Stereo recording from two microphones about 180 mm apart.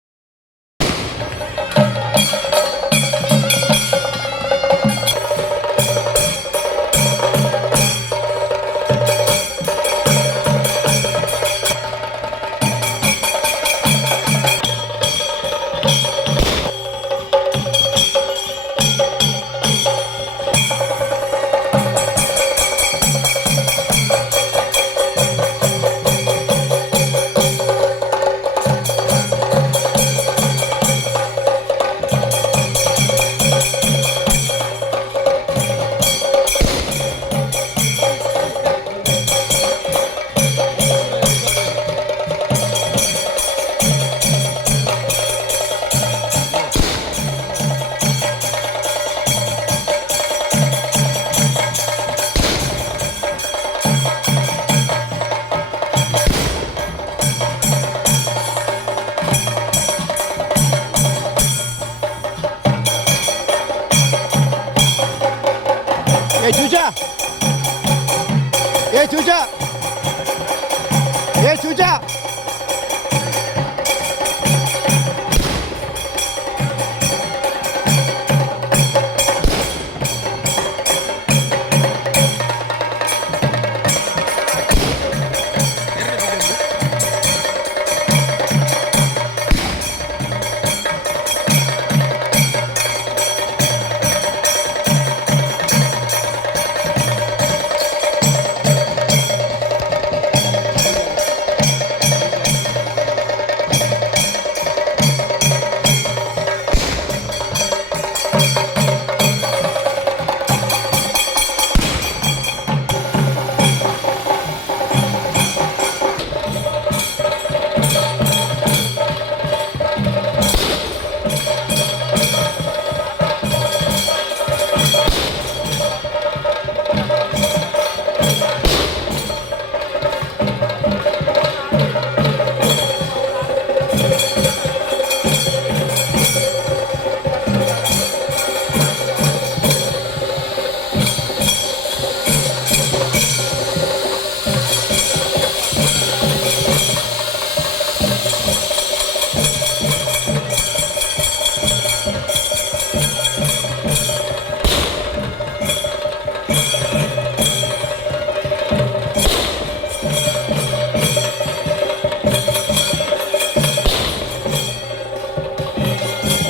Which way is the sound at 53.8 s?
30° left (ahead or behind).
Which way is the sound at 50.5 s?
35° left (ahead or behind).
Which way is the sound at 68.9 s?
20° right (ahead or behind).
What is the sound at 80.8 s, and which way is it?
Music, 55° left (ahead or behind).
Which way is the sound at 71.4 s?
20° right (ahead or behind).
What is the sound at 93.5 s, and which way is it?
Music, 65° left (ahead or behind).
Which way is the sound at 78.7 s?
50° left (ahead or behind).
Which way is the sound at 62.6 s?
40° left (ahead or behind).